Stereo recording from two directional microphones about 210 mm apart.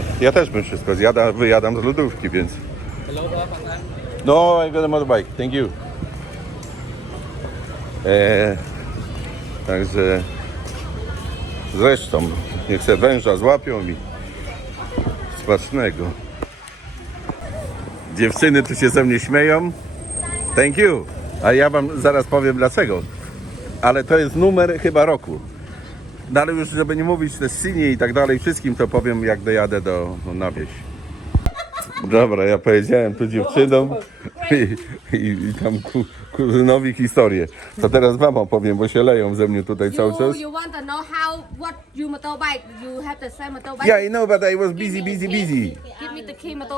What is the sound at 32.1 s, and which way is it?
A woman's voice, 5° right (ahead or behind).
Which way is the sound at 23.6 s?
5° right (ahead or behind).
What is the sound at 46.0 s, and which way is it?
A woman's voice, 5° right (ahead or behind).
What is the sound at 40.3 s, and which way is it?
A woman's voice, centre (ahead or behind).